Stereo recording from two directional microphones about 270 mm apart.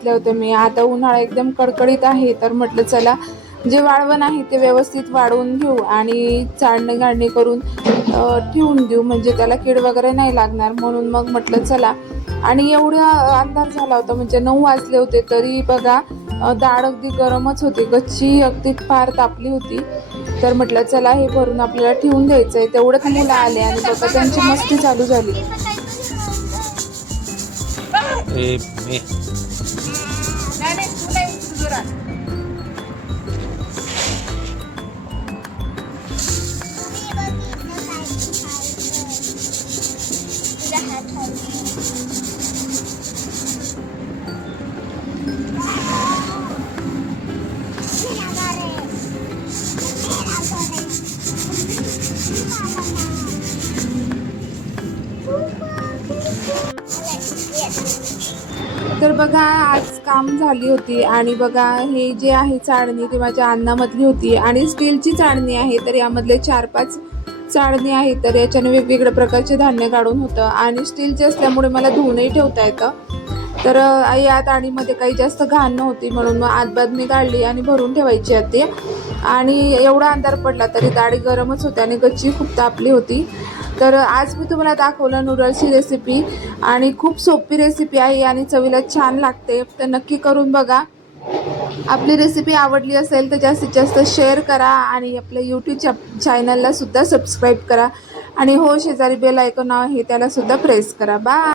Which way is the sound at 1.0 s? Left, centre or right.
Centre.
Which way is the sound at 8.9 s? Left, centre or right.
Centre.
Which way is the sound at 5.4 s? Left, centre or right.
Centre.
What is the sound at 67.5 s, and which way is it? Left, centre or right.
Speech, centre.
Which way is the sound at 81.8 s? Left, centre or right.
Centre.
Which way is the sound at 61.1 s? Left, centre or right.
Centre.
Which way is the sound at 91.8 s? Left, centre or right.
Centre.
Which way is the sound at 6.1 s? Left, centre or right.
Centre.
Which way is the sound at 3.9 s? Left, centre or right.
Centre.